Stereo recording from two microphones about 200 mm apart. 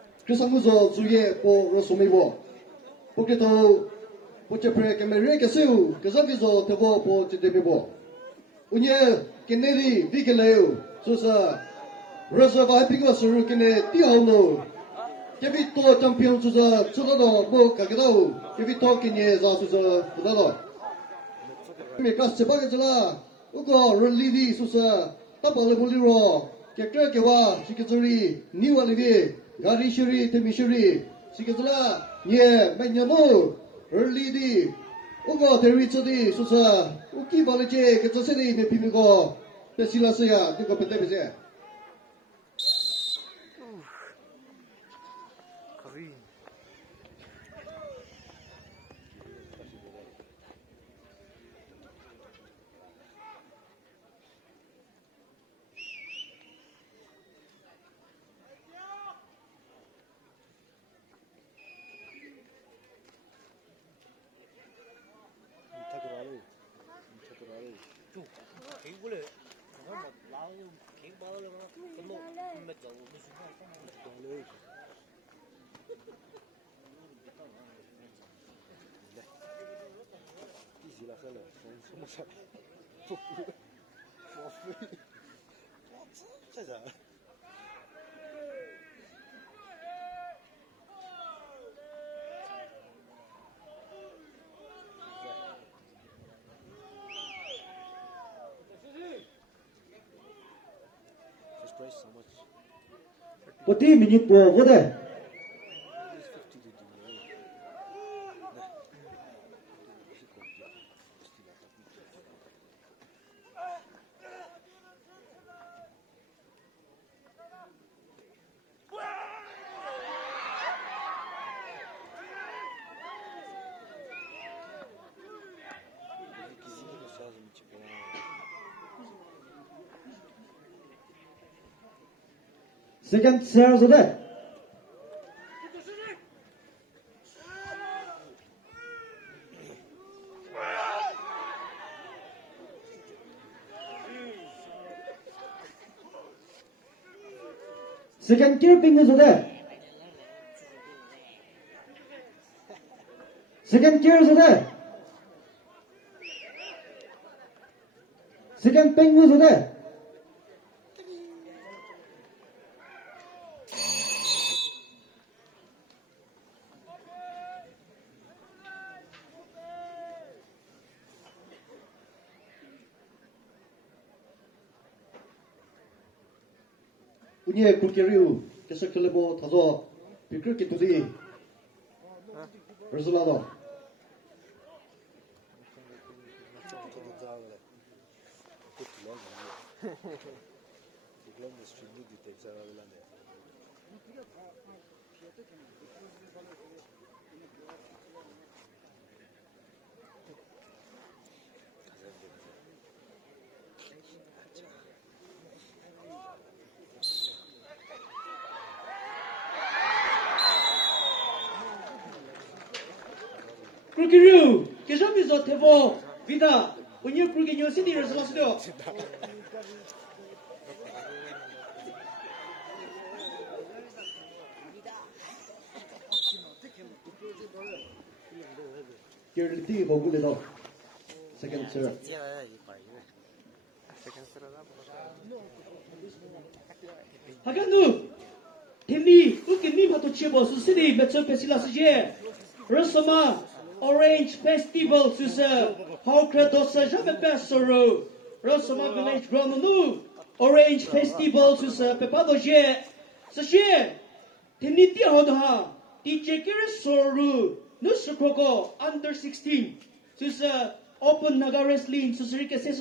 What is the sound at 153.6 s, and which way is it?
Speech, 50° left (ahead or behind).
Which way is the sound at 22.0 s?
50° left (ahead or behind).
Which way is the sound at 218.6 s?
30° right (ahead or behind).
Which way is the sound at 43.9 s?
10° right (ahead or behind).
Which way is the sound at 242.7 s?
50° left (ahead or behind).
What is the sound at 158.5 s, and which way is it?
A man's voice, 50° left (ahead or behind).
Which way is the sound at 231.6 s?
25° right (ahead or behind).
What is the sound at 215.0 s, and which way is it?
A man's voice, 50° left (ahead or behind).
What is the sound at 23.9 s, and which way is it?
A man's voice, 50° left (ahead or behind).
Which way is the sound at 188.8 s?
Centre (ahead or behind).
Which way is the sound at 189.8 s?
20° right (ahead or behind).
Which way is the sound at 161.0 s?
35° right (ahead or behind).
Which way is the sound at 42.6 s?
Centre (ahead or behind).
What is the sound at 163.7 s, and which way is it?
Telephone bell ringing, 50° left (ahead or behind).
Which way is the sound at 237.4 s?
50° left (ahead or behind).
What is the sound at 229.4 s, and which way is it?
Speech, 50° left (ahead or behind).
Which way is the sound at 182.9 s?
50° left (ahead or behind).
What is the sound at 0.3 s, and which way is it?
A man's voice, 50° left (ahead or behind).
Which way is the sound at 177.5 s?
50° left (ahead or behind).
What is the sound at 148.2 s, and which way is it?
Speech, 50° left (ahead or behind).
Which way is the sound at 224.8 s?
40° right (ahead or behind).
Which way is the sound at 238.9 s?
50° left (ahead or behind).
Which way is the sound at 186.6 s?
30° right (ahead or behind).